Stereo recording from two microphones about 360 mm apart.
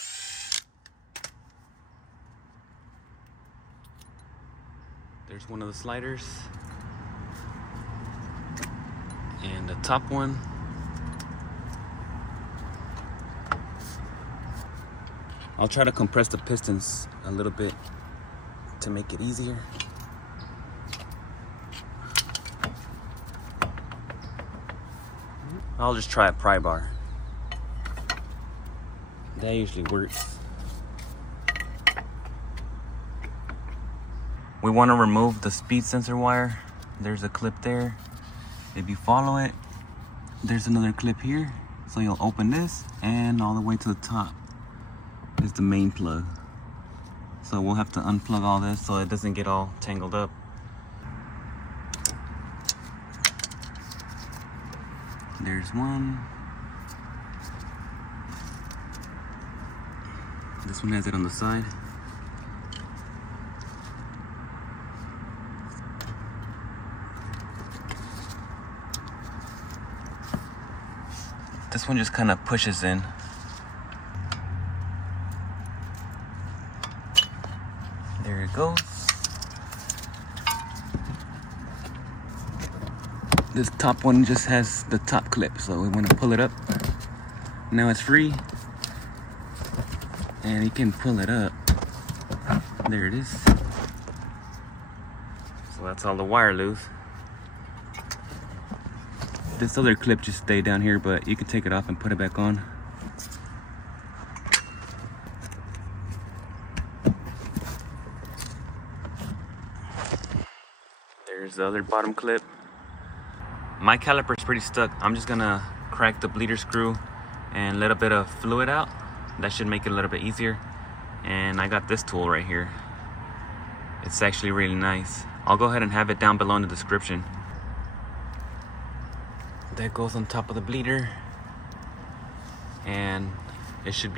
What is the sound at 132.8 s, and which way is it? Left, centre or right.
Speech, centre.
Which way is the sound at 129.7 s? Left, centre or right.
Centre.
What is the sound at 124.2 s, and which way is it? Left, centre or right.
Speech, centre.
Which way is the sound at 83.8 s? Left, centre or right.
Centre.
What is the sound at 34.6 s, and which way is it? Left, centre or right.
Speech, centre.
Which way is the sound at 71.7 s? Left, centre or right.
Centre.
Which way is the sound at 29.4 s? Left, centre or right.
Centre.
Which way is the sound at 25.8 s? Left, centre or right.
Centre.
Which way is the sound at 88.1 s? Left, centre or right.
Centre.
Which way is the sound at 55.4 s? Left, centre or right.
Centre.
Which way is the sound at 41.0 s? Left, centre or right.
Centre.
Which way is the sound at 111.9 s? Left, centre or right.
Centre.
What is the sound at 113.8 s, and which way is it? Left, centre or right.
Speech, centre.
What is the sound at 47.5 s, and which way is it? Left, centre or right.
Speech, centre.